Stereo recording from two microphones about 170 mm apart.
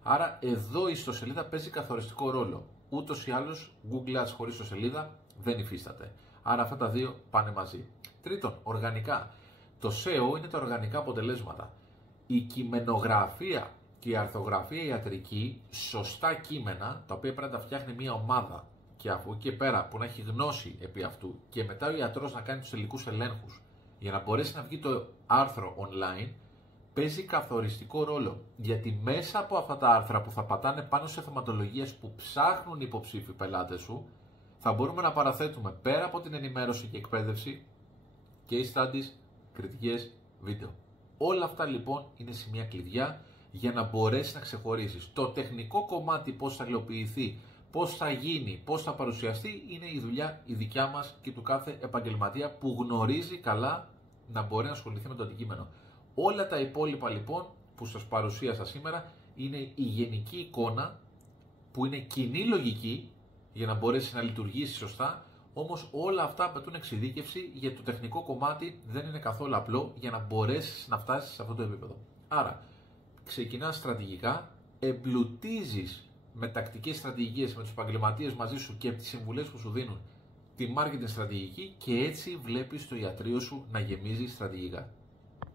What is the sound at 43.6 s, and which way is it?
Speech, 15° left (ahead or behind).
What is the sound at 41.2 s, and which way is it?
Speech, 20° left (ahead or behind).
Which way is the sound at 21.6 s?
20° left (ahead or behind).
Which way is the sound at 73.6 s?
20° left (ahead or behind).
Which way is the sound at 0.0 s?
20° left (ahead or behind).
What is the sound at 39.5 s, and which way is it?
Speech, 20° left (ahead or behind).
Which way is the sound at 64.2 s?
20° left (ahead or behind).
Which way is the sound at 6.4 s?
20° left (ahead or behind).